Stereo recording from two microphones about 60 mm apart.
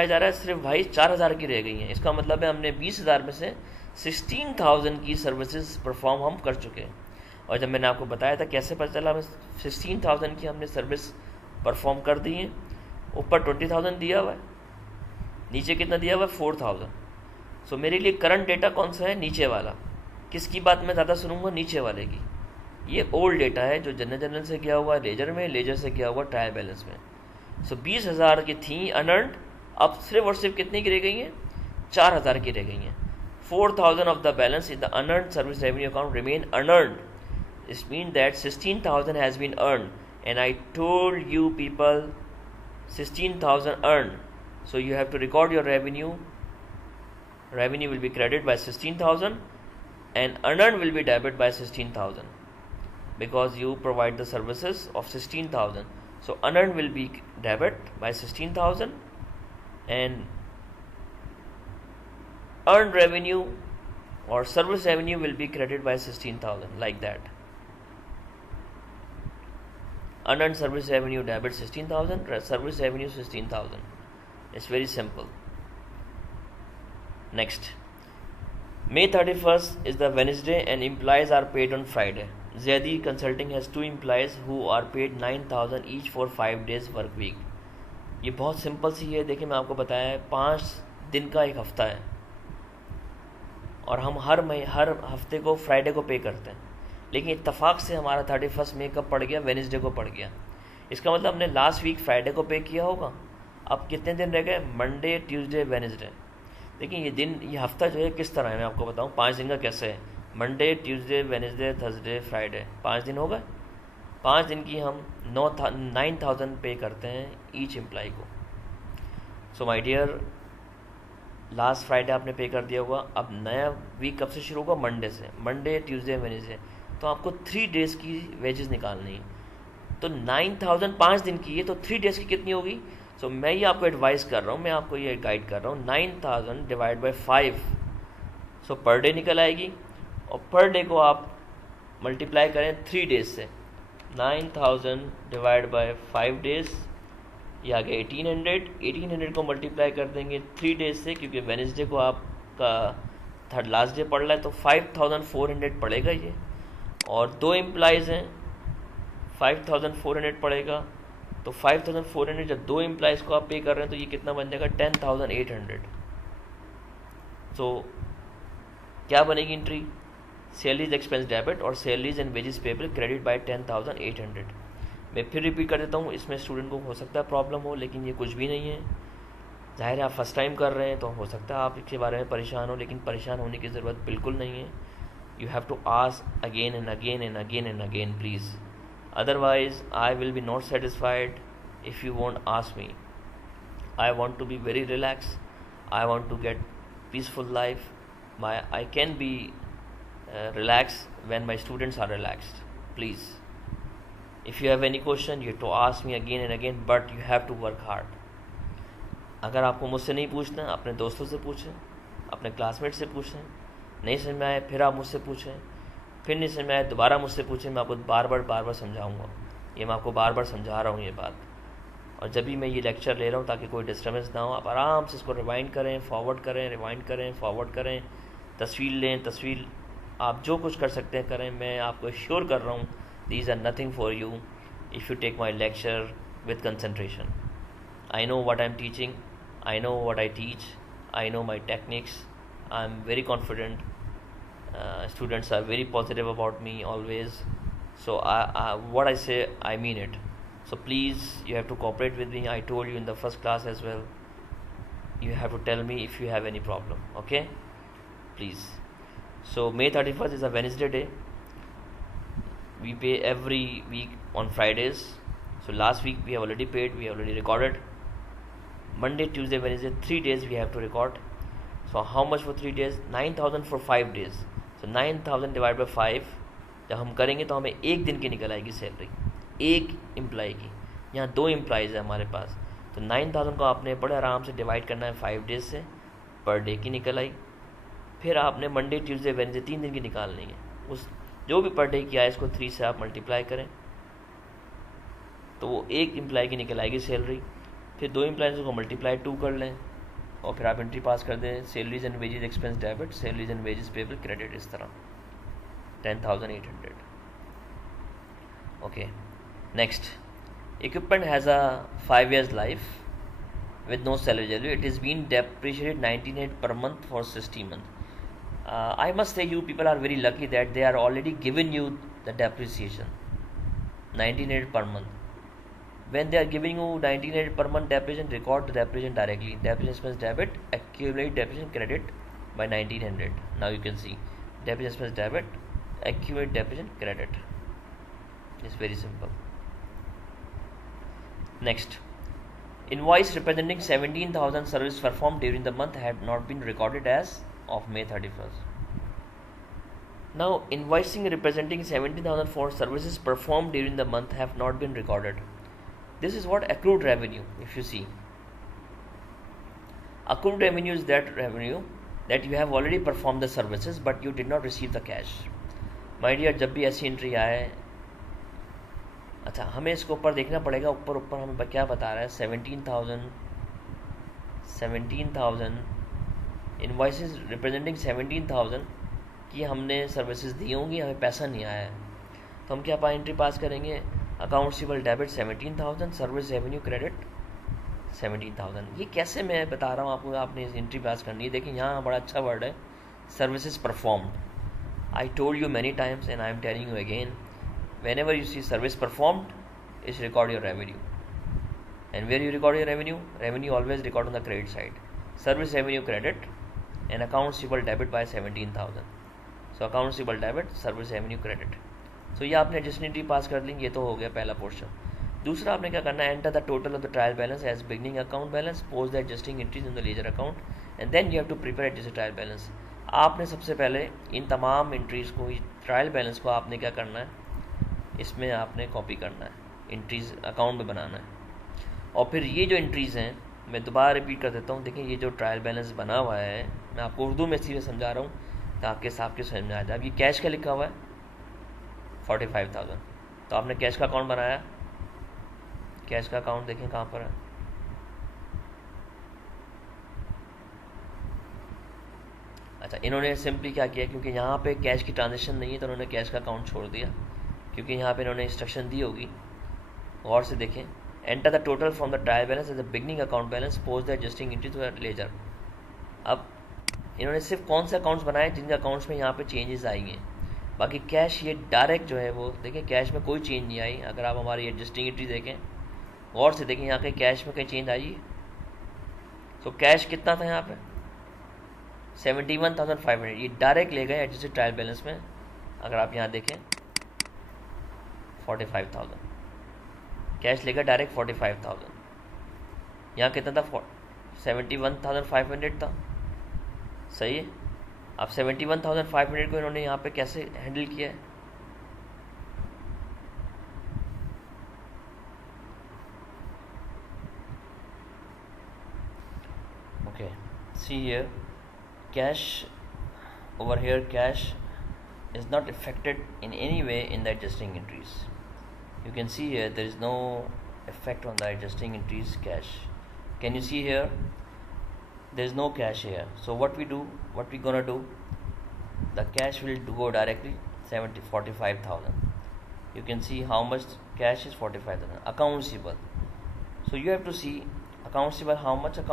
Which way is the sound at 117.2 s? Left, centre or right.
Centre.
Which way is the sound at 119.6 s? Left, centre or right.
Centre.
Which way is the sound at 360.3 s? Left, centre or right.
Centre.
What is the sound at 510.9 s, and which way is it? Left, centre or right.
Speech, centre.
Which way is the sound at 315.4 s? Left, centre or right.
Centre.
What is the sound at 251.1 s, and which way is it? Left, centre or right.
Speech, centre.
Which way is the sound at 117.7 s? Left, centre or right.
Centre.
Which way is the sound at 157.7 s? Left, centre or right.
Centre.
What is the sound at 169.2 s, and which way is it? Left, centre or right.
Speech, centre.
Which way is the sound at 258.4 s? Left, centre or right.
Centre.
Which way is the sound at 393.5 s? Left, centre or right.
Centre.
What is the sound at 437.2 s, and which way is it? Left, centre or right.
Speech, centre.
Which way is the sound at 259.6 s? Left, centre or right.
Centre.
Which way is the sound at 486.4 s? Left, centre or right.
Centre.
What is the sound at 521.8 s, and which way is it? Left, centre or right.
Speech, centre.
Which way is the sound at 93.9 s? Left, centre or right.
Centre.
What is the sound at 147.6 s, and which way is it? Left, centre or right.
Speech, centre.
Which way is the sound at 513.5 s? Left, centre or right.
Centre.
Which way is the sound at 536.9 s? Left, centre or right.
Centre.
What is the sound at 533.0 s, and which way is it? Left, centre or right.
Speech, centre.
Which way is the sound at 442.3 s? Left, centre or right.
Centre.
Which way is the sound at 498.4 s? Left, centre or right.
Centre.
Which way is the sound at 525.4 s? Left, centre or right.
Centre.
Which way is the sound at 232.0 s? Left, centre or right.
Centre.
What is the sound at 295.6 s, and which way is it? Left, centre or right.
A man's voice, centre.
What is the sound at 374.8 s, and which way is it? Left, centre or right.
Speech, centre.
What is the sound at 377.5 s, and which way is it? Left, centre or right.
Speech, centre.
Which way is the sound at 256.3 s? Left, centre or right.
Centre.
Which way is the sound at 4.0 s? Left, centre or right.
Centre.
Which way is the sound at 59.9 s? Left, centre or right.
Centre.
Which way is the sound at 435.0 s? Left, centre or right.
Centre.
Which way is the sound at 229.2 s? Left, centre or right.
Centre.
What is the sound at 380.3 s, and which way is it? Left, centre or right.
Speech, centre.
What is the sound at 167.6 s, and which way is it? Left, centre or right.
Speech, centre.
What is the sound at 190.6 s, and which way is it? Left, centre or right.
A man's voice, centre.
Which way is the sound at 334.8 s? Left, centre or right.
Centre.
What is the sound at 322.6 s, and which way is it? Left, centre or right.
Speech, centre.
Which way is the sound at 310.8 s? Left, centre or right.
Centre.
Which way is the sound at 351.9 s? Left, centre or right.
Centre.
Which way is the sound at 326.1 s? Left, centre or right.
Centre.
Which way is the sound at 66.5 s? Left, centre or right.
Centre.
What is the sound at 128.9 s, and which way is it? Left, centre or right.
Speech, centre.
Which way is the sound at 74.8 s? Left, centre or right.
Centre.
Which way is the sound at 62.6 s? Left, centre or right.
Centre.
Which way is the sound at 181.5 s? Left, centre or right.
Centre.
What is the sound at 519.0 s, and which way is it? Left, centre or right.
Speech, centre.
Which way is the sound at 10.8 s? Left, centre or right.
Centre.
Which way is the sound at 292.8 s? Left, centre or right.
Centre.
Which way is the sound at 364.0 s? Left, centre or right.
Centre.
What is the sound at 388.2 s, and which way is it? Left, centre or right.
Speech, centre.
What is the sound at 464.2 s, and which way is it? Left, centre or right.
Speech, centre.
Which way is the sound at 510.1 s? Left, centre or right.
Centre.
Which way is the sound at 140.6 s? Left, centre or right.
Centre.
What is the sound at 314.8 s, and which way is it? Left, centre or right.
Speech, centre.